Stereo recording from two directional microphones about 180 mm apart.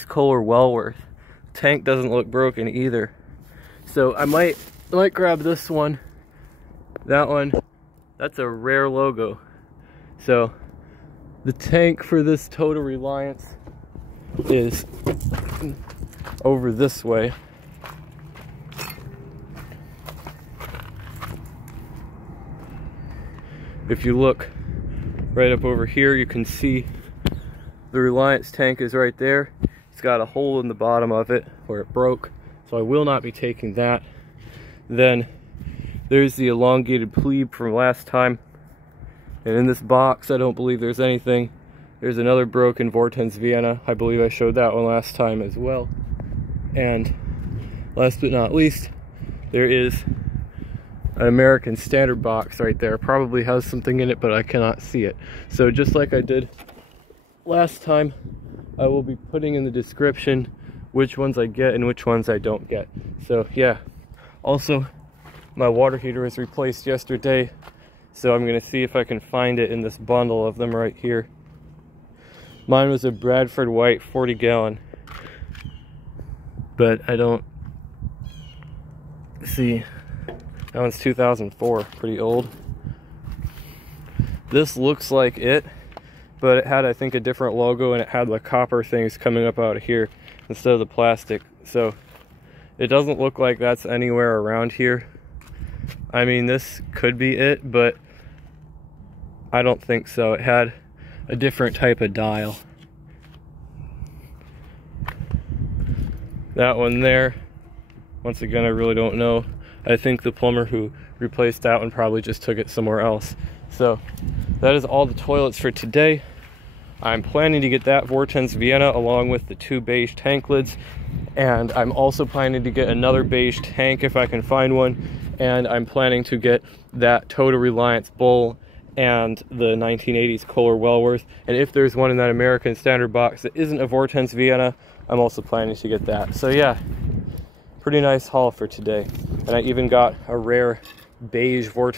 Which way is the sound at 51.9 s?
30° right (ahead or behind).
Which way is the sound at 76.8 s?
5° right (ahead or behind).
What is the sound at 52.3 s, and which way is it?
Speech, 15° right (ahead or behind).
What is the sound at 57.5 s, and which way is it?
Speech, 45° left (ahead or behind).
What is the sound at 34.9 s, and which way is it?
Speech, 35° right (ahead or behind).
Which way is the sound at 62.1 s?
20° right (ahead or behind).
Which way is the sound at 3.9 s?
5° left (ahead or behind).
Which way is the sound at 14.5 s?
30° right (ahead or behind).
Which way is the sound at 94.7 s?
15° right (ahead or behind).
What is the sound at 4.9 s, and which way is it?
Speech, 10° right (ahead or behind).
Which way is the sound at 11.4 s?
25° left (ahead or behind).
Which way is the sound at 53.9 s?
Centre (ahead or behind).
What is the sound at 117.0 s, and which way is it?
Speech, 10° right (ahead or behind).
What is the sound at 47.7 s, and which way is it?
Speech, 50° right (ahead or behind).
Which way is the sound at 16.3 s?
20° right (ahead or behind).